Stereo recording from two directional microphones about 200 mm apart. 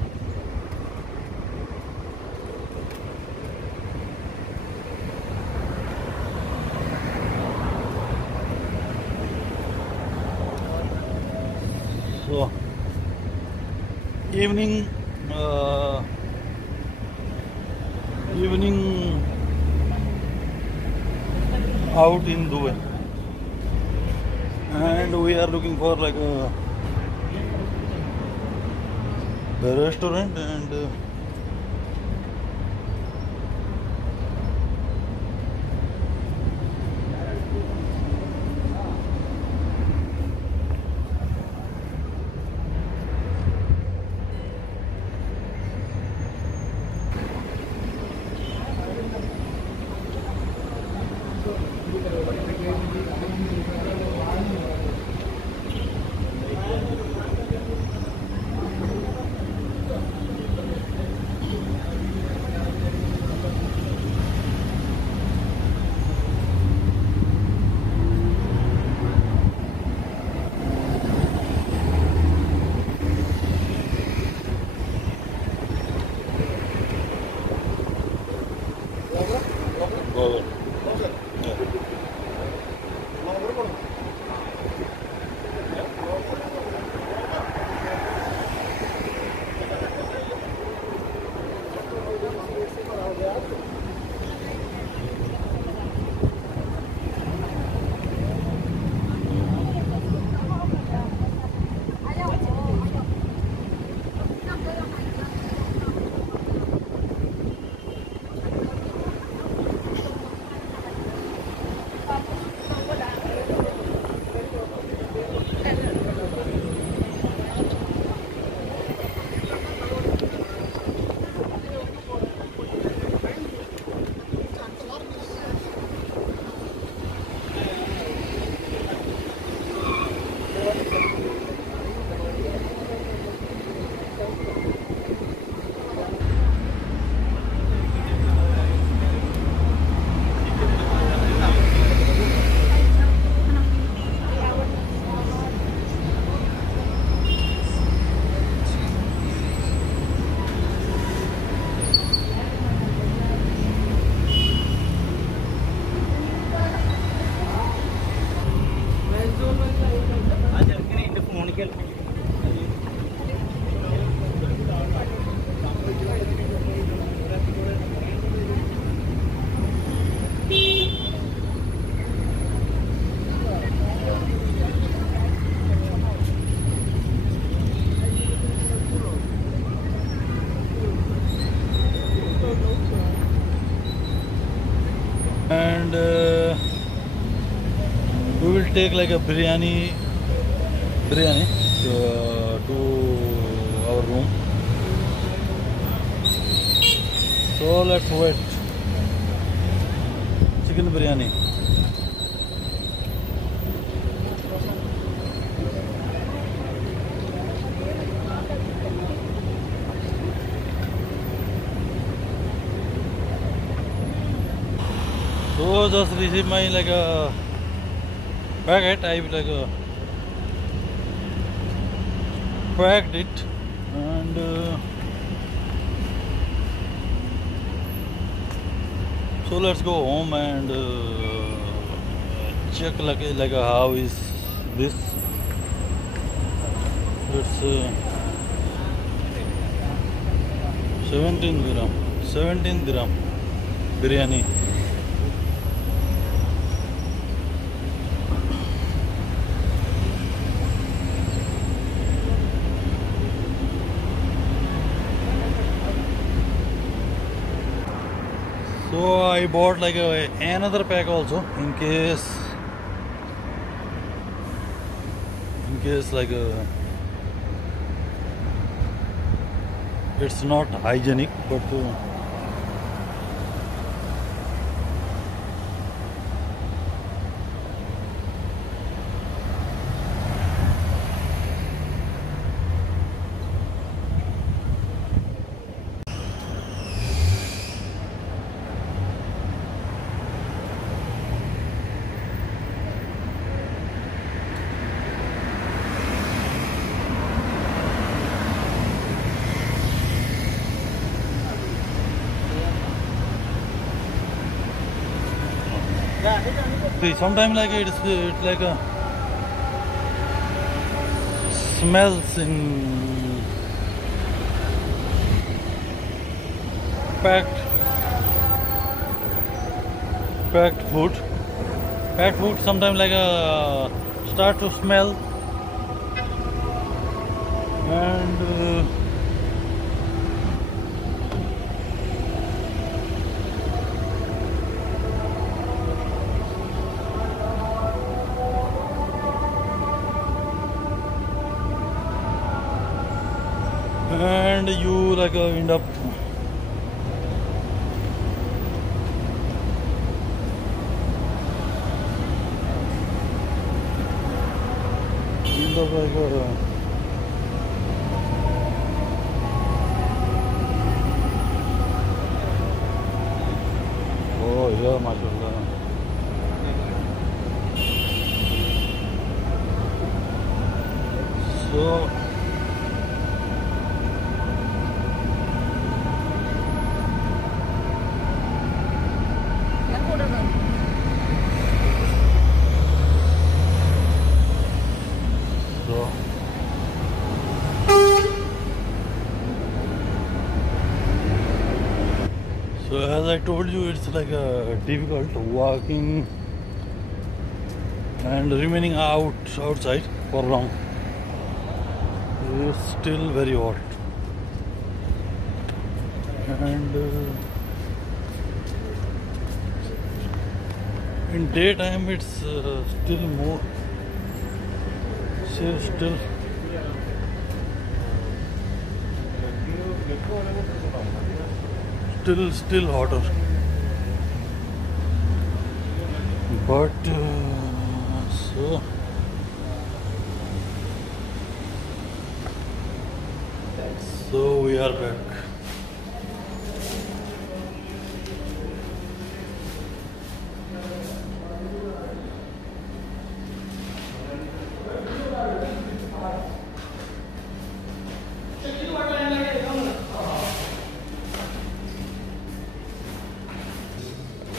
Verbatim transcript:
So evening uh, evening out in Dubai, and we are looking for like a, a restaurant, and uh, and uh, we will take like a biryani biryani uh, to our room. So let's wait. Chicken biryani. So just receive my like a packet. I like a packed it, and uh, so let's go home and uh, check like like a how is this. It's uh, seventeen dirham. seventeen dirham biryani. So I bought like a, another pack also in case in case like a, it's not hygienic, but uh, see, sometimes like it's, it's like a smells in packed packed food. Packed food sometimes like a start to smell, and uh, and you like uh, end up end up like uh, oh yeah, mashallah. So So as I told you, it's like a difficult walking and remaining out outside for long. It's still very hot, and uh, in daytime it's uh, still more. Still. Still, still hotter, but uh, so so we are back.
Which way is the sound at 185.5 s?
5° right (ahead or behind).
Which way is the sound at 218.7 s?
Centre (ahead or behind).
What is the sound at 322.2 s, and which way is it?
Speech, 5° left (ahead or behind).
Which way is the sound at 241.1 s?
5° left (ahead or behind).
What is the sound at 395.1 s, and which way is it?
Speech, 15° left (ahead or behind).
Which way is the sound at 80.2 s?
30° left (ahead or behind).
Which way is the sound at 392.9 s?
Centre (ahead or behind).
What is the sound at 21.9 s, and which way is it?
Boat, 5° left (ahead or behind).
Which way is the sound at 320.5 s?
Centre (ahead or behind).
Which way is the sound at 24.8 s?
10° left (ahead or behind).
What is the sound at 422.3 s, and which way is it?
Speech, centre (ahead or behind).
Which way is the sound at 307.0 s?
5° left (ahead or behind).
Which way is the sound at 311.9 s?
5° left (ahead or behind).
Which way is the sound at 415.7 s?
10° left (ahead or behind).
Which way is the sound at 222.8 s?
5° right (ahead or behind).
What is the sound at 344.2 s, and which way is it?
Mantra, centre (ahead or behind).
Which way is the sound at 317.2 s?
5° left (ahead or behind).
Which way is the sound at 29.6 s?
10° left (ahead or behind).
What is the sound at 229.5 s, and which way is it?
Speech, 5° right (ahead or behind).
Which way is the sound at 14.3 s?
5° left (ahead or behind).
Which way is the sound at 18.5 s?
Centre (ahead or behind).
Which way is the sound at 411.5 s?
Centre (ahead or behind).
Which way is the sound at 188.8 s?
Centre (ahead or behind).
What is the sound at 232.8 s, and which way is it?
Speech, centre (ahead or behind).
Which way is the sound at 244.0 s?
5° right (ahead or behind).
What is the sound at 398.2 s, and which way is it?
Speech, 10° left (ahead or behind).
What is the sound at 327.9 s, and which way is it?
Speech, 10° left (ahead or behind).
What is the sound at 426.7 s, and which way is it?
Vehicle, 15° left (ahead or behind).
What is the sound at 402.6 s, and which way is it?
Speech, 10° left (ahead or behind).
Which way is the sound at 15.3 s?
Centre (ahead or behind).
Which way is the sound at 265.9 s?
Centre (ahead or behind).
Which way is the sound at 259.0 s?
Centre (ahead or behind).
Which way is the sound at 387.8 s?
50° left (ahead or behind).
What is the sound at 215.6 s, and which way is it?
Speech, centre (ahead or behind).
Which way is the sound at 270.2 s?
5° left (ahead or behind).